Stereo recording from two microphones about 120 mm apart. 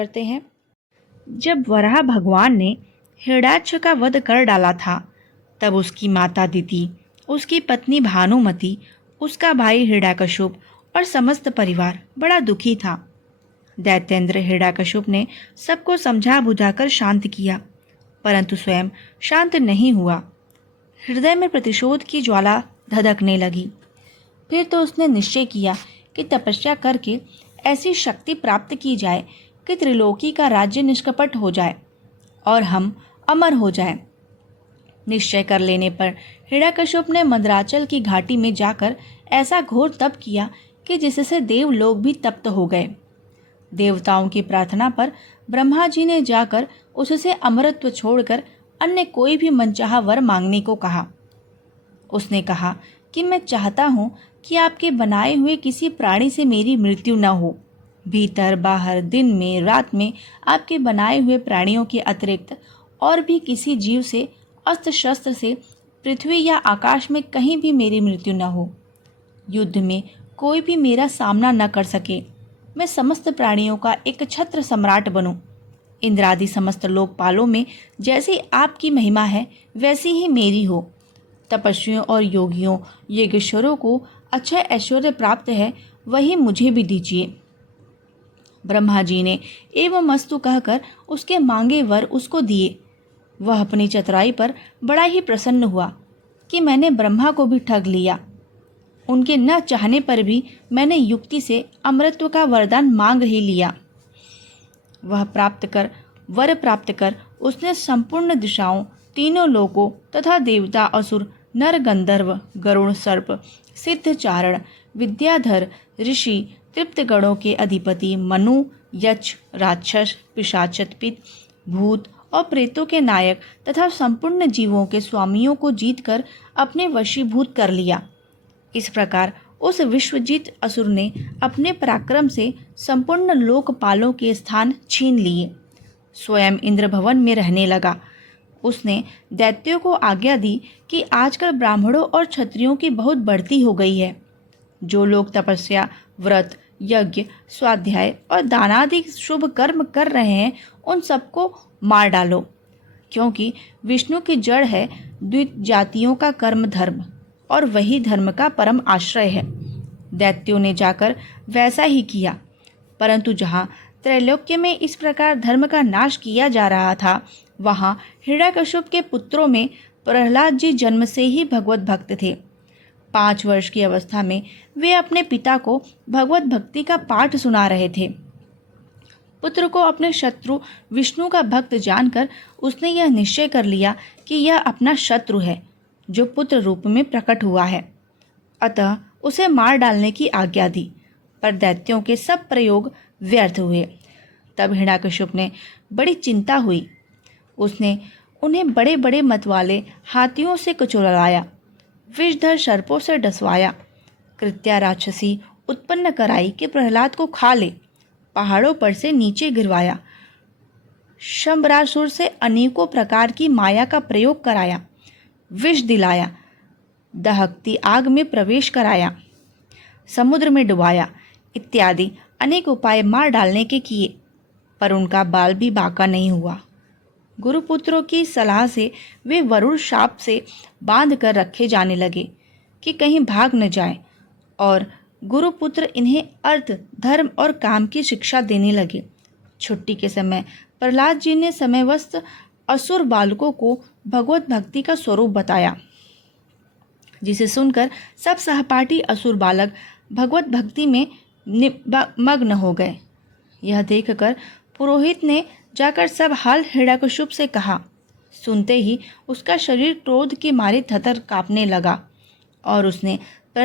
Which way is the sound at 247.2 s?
65° left (ahead or behind).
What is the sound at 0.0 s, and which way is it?
Speech, 55° left (ahead or behind).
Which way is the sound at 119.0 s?
55° left (ahead or behind).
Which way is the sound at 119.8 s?
65° left (ahead or behind).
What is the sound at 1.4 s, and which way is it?
A woman's voice, 65° left (ahead or behind).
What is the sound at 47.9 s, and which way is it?
A woman's voice, 55° left (ahead or behind).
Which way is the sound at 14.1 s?
80° left.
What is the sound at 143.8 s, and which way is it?
Speech, 60° left (ahead or behind).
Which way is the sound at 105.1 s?
60° left (ahead or behind).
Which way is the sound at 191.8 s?
65° left (ahead or behind).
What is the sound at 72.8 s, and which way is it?
A woman's voice, 50° left (ahead or behind).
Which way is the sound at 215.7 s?
60° left (ahead or behind).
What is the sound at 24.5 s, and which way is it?
A woman's voice, 40° left (ahead or behind).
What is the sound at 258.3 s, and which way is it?
Speech, 65° left (ahead or behind).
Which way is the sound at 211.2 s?
60° left (ahead or behind).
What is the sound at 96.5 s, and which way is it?
A woman's voice, 50° left (ahead or behind).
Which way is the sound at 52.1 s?
55° left (ahead or behind).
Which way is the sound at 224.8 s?
55° left (ahead or behind).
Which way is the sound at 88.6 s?
55° left (ahead or behind).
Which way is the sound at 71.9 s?
60° left (ahead or behind).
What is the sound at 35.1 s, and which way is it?
A woman's voice, 60° left (ahead or behind).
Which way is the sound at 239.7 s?
65° left (ahead or behind).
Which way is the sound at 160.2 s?
55° left (ahead or behind).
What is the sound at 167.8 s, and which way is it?
Speech, 60° left (ahead or behind).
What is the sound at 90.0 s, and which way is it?
A woman's voice, 45° left (ahead or behind).